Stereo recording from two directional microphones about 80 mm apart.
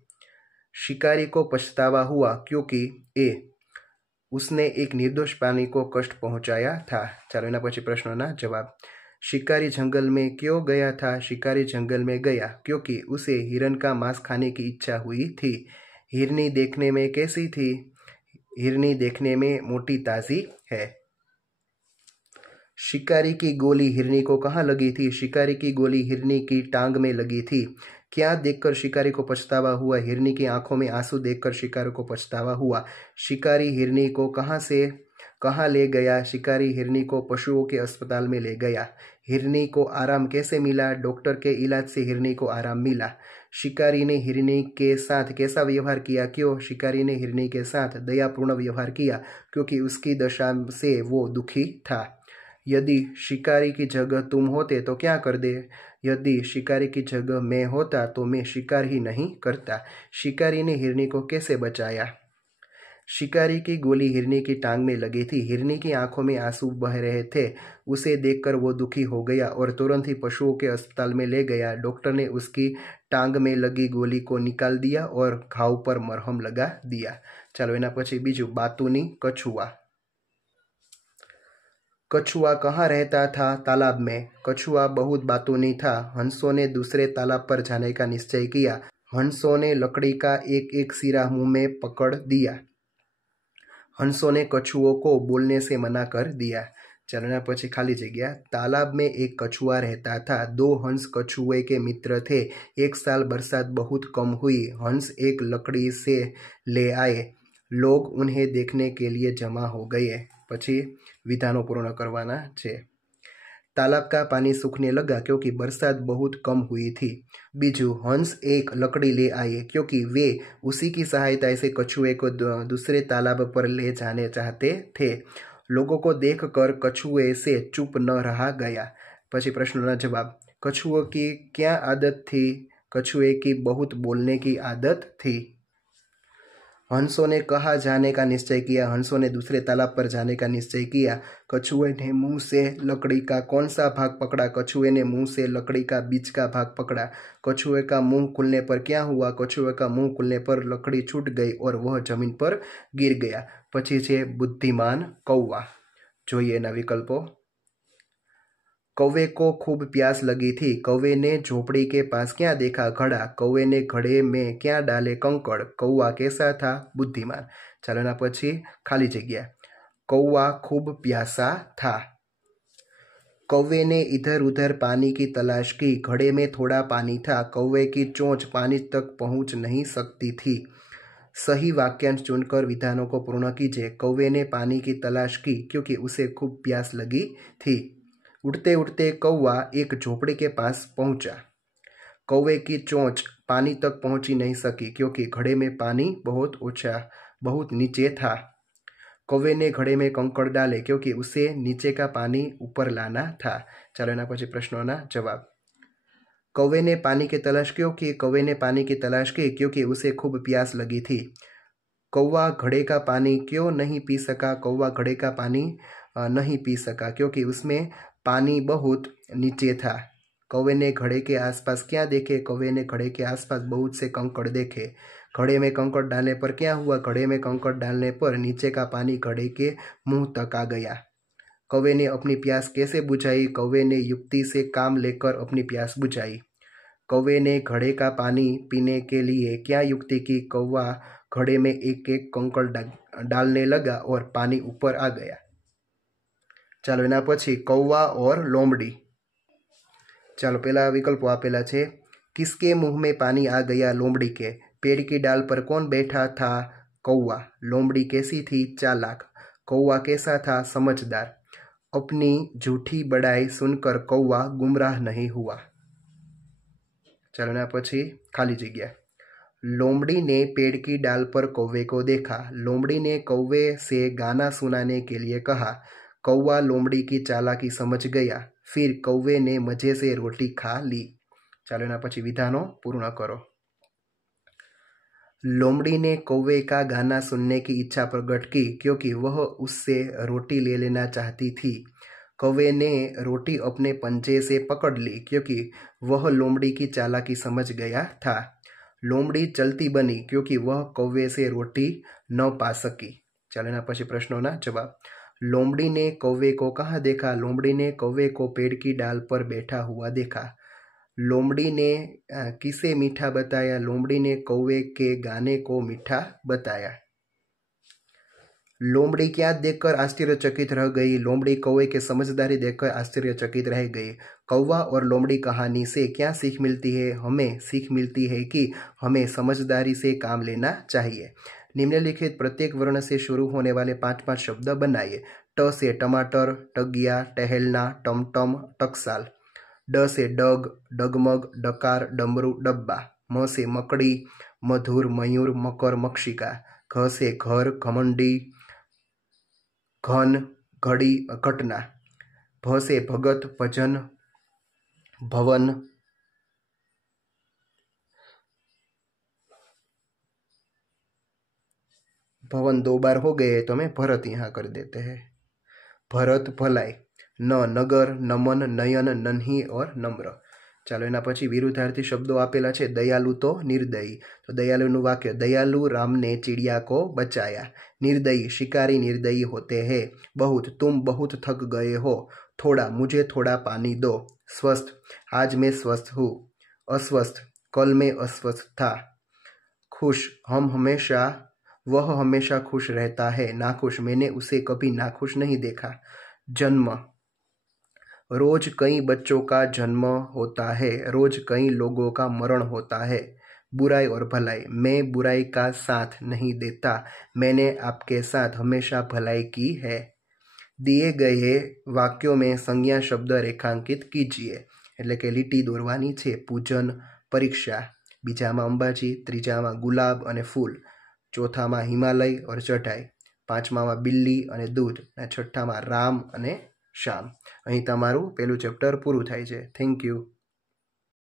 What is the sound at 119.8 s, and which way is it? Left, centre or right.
Speech, right.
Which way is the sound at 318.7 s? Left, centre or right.
Right.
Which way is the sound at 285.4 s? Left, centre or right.
Right.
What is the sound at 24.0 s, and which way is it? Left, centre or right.
Speech, right.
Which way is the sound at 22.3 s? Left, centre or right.
Right.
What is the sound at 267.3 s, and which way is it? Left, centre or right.
Speech, right.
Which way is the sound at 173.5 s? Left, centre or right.
Right.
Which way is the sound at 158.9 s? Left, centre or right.
Right.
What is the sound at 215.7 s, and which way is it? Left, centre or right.
Speech, right.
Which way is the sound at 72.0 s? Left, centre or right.
Right.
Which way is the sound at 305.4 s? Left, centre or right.
Right.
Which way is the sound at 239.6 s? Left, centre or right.
Right.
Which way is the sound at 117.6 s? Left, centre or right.
Right.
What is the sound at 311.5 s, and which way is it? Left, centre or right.
Speech, right.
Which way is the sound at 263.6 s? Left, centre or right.
Right.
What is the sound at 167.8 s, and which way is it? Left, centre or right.
Speech, right.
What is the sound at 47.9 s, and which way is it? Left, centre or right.
Speech, right.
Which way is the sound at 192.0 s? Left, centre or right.
Right.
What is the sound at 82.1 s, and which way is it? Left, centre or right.
Speech, right.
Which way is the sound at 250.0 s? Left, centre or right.
Right.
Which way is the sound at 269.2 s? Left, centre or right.
Right.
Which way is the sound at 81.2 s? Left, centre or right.
Right.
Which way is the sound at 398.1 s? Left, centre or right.
Right.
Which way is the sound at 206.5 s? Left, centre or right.
Right.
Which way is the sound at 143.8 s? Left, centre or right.
Right.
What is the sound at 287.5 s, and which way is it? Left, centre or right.
Speech, right.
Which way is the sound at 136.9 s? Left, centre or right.
Right.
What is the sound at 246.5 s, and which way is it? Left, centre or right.
Speech, right.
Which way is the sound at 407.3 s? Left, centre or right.
Right.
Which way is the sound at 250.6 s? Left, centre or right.
Right.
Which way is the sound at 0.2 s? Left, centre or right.
Right.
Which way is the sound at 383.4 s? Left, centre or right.
Right.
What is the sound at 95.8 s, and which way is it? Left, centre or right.
Speech, right.